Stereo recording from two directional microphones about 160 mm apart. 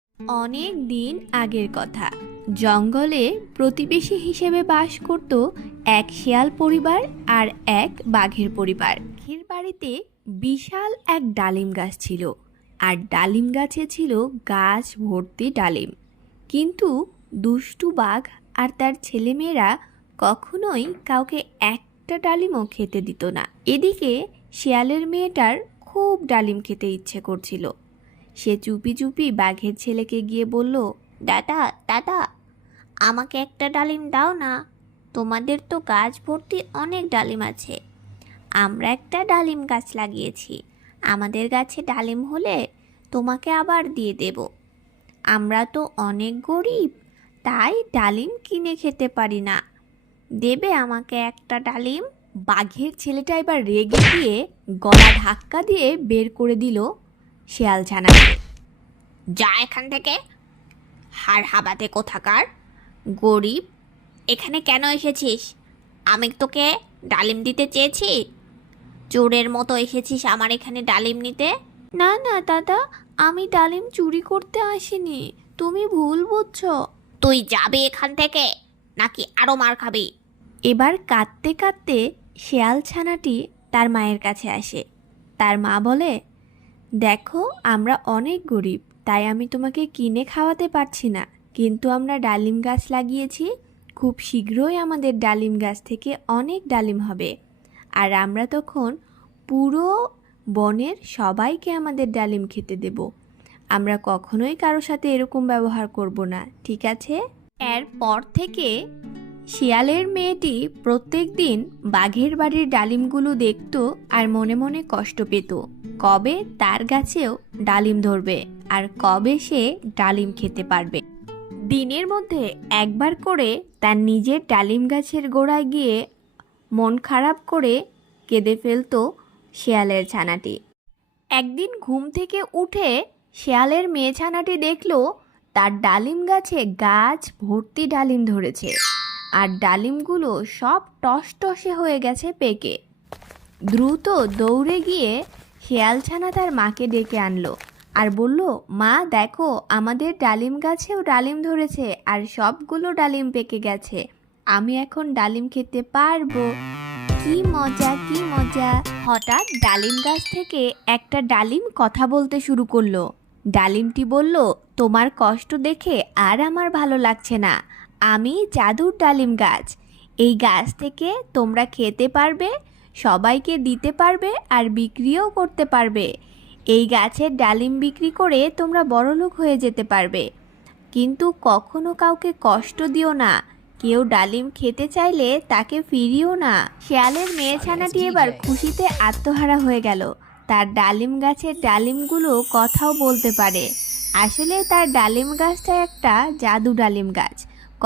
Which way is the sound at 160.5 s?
40° right (ahead or behind).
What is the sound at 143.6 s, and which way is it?
Speech, centre (ahead or behind).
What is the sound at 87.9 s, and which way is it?
A woman's voice, 40° right (ahead or behind).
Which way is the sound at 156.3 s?
Centre (ahead or behind).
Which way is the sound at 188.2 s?
Centre (ahead or behind).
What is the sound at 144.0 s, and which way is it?
A woman's voice, 25° right (ahead or behind).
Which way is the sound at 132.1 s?
30° right (ahead or behind).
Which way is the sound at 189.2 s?
35° right (ahead or behind).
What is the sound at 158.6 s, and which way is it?
A woman's voice, 30° right (ahead or behind).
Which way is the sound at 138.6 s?
Centre (ahead or behind).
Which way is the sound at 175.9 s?
35° right (ahead or behind).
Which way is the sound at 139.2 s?
30° right (ahead or behind).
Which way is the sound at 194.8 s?
35° right (ahead or behind).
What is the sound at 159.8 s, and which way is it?
Music, centre (ahead or behind).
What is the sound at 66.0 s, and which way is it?
A woman's voice, 40° right (ahead or behind).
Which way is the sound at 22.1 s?
35° right (ahead or behind).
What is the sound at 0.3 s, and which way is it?
A woman's voice, 45° right (ahead or behind).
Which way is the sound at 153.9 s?
30° right (ahead or behind).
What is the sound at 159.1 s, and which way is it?
Speech, 45° right (ahead or behind).